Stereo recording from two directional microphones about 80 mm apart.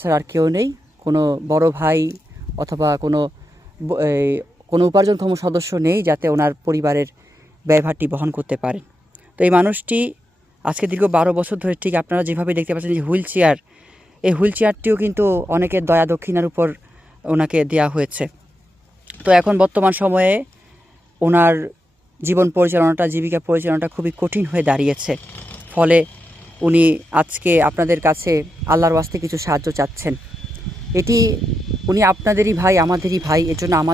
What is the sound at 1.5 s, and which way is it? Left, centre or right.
Speech, right.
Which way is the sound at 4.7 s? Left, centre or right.
Right.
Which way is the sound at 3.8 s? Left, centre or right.
Right.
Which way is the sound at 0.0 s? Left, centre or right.
Right.